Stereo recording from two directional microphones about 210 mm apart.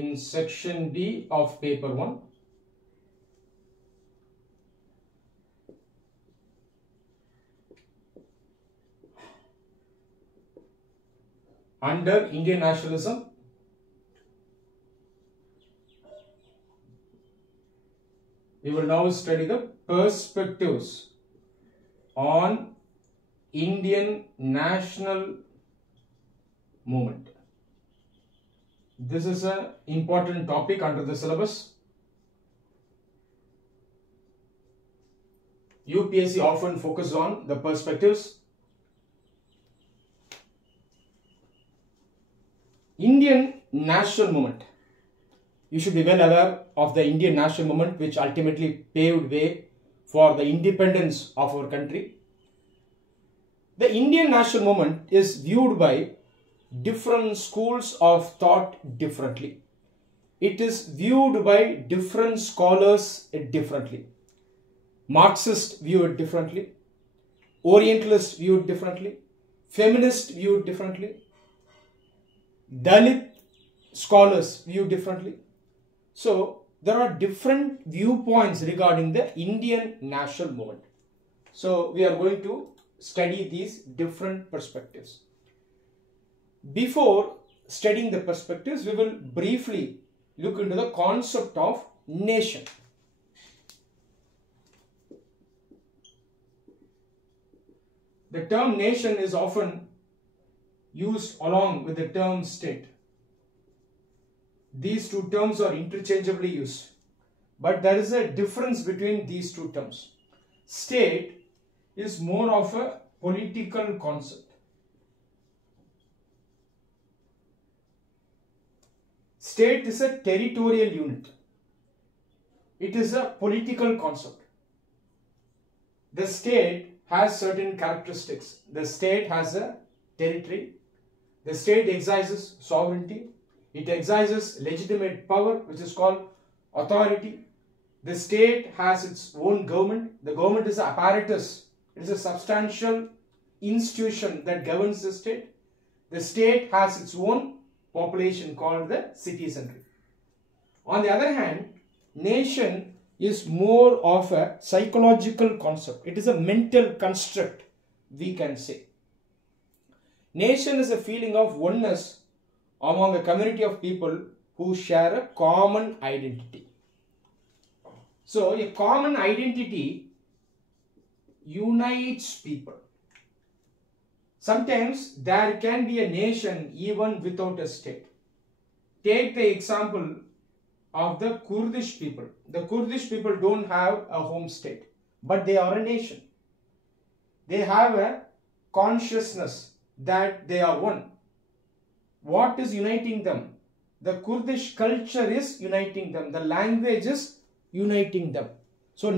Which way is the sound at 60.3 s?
30° right (ahead or behind).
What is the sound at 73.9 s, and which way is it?
Speech, 40° right (ahead or behind).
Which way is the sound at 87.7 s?
30° right (ahead or behind).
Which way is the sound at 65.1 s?
40° right (ahead or behind).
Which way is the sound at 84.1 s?
30° right (ahead or behind).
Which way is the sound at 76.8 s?
35° right (ahead or behind).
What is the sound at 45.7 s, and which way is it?
Speech, 35° right (ahead or behind).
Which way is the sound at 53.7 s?
30° right (ahead or behind).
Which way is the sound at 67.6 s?
30° right (ahead or behind).